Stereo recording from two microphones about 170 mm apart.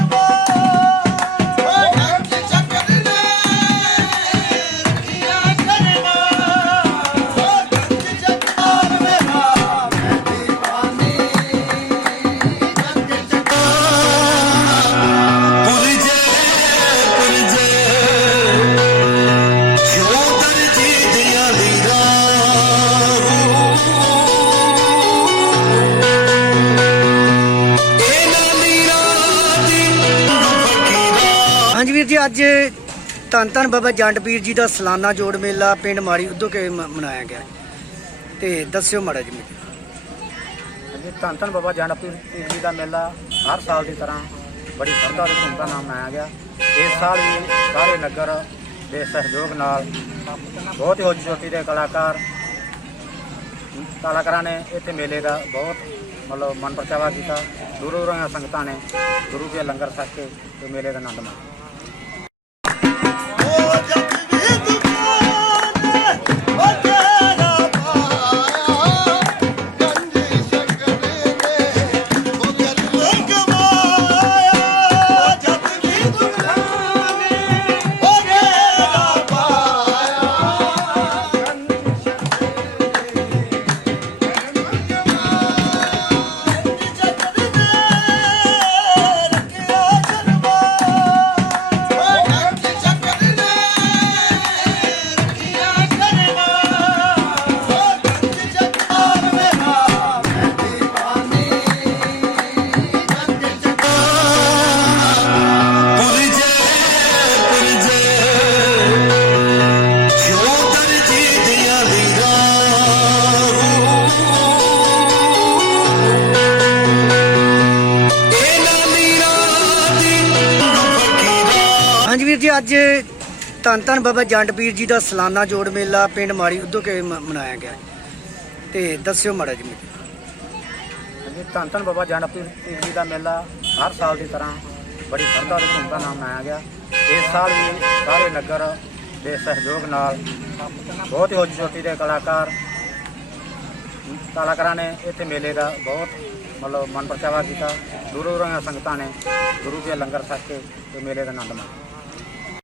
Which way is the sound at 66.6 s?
25° left (ahead or behind).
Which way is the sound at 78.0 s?
35° left (ahead or behind).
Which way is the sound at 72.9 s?
35° left (ahead or behind).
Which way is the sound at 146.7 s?
15° left (ahead or behind).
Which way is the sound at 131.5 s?
15° left (ahead or behind).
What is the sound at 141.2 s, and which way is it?
Speech, 15° left (ahead or behind).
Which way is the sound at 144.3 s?
15° left (ahead or behind).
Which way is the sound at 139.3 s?
15° left (ahead or behind).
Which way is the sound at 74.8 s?
40° left (ahead or behind).